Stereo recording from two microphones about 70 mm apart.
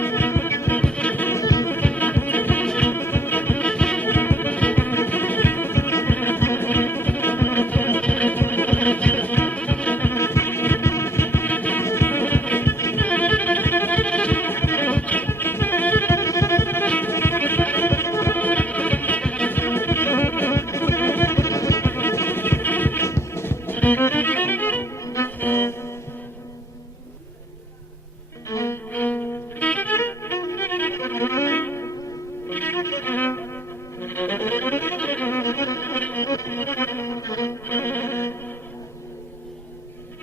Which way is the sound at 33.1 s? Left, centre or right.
Left.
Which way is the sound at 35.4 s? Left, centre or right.
Left.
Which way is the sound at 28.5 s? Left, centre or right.
Left.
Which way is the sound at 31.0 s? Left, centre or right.
Left.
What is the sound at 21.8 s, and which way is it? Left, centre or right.
Music, left.